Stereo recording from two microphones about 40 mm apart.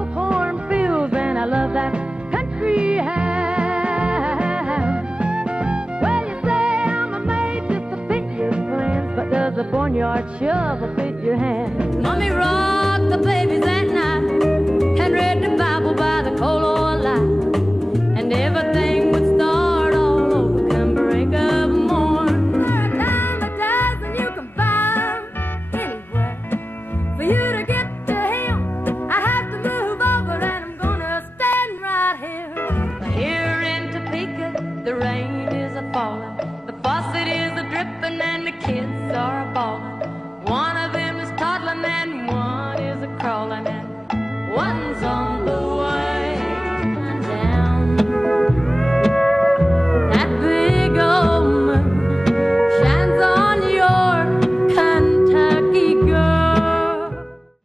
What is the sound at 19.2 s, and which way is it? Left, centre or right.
Music, centre.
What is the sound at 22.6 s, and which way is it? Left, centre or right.
Music, left.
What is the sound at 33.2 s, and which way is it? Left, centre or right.
Music, centre.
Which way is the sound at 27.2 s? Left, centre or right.
Left.